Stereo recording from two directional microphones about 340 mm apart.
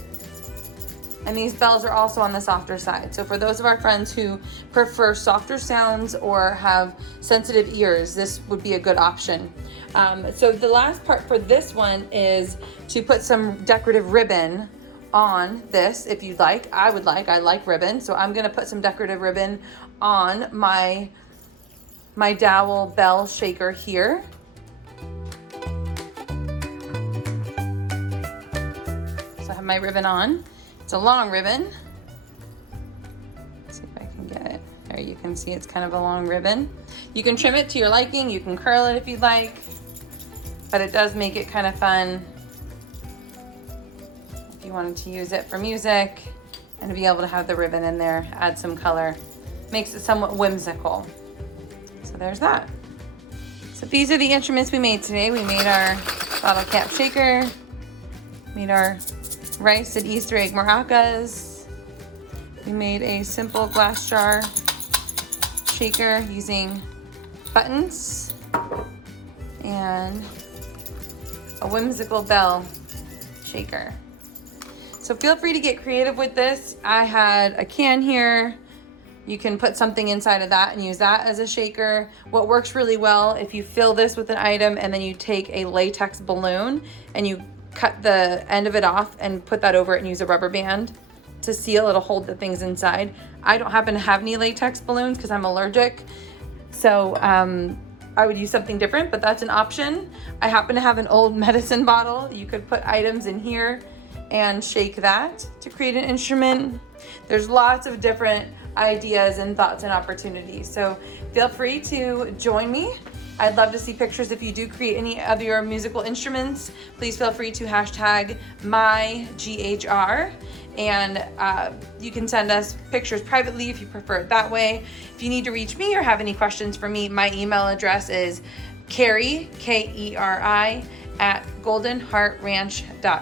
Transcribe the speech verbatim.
And these bells are also on the softer side. So for those of our friends who prefer softer sounds or have sensitive ears, this would be a good option. Um, so the last part for this one is to put some decorative ribbon on this if you'd like. I would like, I like ribbon. So I'm gonna put some decorative ribbon on my, my dowel bell shaker here. So I have my ribbon on. It's a long ribbon. Let's see if I can get it. There you can see it's kind of a long ribbon. You can trim it to your liking. You can curl it if you'd like, but it does make it kind of fun if you wanted to use it for music and to be able to have the ribbon in there, add some color. Makes it somewhat whimsical. So there's that. So these are the instruments we made today. We made our bottle cap shaker, made our rice and Easter egg maracas. We made a simple glass jar shaker using buttons and a whimsical bell shaker. So feel free to get creative with this. I had a can here. You can put something inside of that and use that as a shaker. What works really well, if you fill this with an item and then you take a latex balloon and you cut the end of it off and put that over it and use a rubber band to seal, it'll hold the things inside. I don't happen to have any latex balloons because I'm allergic. So um, I would use something different, but that's an option. I happen to have an old medicine bottle. You could put items in here and shake that to create an instrument. There's lots of different ideas and thoughts and opportunities. So feel free to join me. I'd love to see pictures if you do create any of your musical instruments. Please feel free to hashtag my G H R, and uh, you can send us pictures privately if you prefer it that way. If you need to reach me or have any questions for me, my email address is Keri, K E R I, at golden heart ranch dot com.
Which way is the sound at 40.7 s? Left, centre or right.
Centre.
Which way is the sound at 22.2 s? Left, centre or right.
Centre.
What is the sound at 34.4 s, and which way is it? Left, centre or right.
A woman's voice, centre.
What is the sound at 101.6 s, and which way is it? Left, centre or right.
A woman's voice, centre.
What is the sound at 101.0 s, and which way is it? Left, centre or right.
Speech, right.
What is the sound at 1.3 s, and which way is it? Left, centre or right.
A woman's voice, centre.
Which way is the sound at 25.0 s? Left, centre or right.
Centre.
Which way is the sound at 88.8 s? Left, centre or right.
Centre.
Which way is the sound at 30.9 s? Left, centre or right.
Centre.